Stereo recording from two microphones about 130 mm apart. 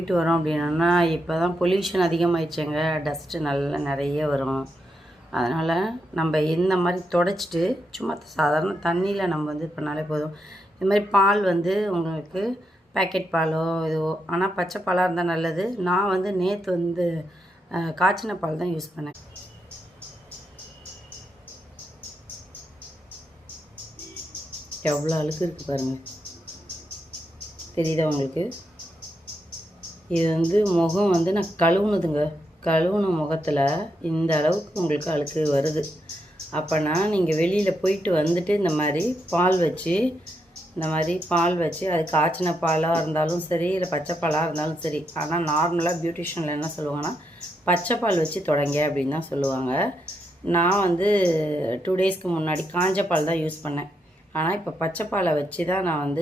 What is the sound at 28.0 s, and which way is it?
Speech, 20° left (ahead or behind).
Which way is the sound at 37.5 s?
10° left (ahead or behind).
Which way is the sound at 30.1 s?
10° left (ahead or behind).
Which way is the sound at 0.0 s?
Centre (ahead or behind).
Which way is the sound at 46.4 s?
20° left (ahead or behind).